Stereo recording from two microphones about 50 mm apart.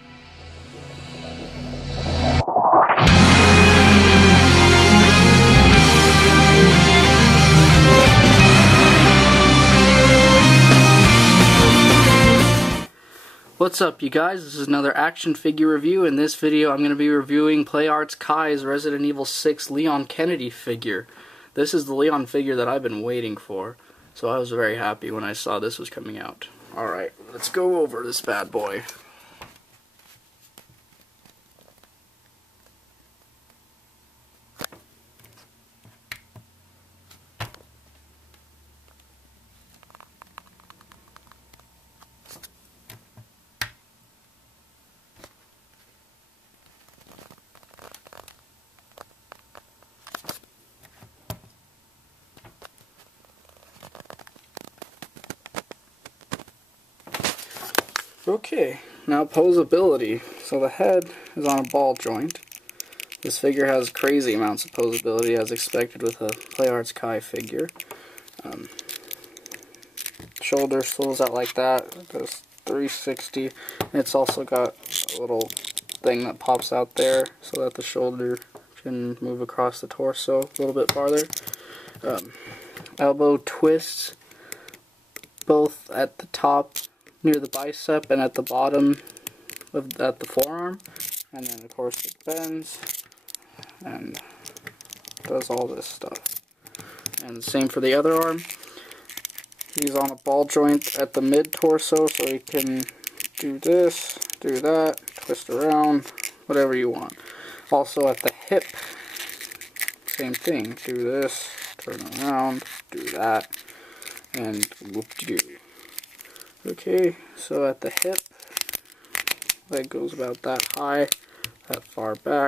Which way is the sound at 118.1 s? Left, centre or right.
Centre.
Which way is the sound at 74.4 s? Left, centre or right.
Centre.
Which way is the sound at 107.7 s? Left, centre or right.
Centre.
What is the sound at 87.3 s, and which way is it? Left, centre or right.
Speech, centre.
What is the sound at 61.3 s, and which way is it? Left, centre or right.
Speech, centre.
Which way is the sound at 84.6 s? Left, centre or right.
Centre.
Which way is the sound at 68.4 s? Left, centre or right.
Centre.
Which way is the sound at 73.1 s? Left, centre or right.
Centre.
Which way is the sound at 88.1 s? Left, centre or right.
Centre.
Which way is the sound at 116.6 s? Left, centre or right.
Centre.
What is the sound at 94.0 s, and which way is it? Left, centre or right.
Tearing, centre.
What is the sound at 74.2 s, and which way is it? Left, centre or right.
Speech, left.